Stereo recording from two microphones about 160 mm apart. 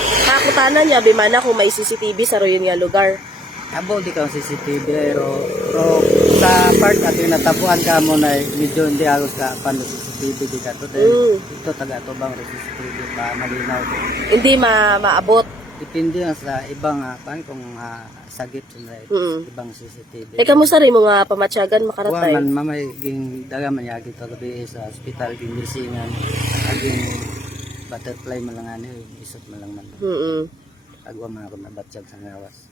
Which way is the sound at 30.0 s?
25° right (ahead or behind).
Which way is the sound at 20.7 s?
25° right (ahead or behind).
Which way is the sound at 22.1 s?
5° left (ahead or behind).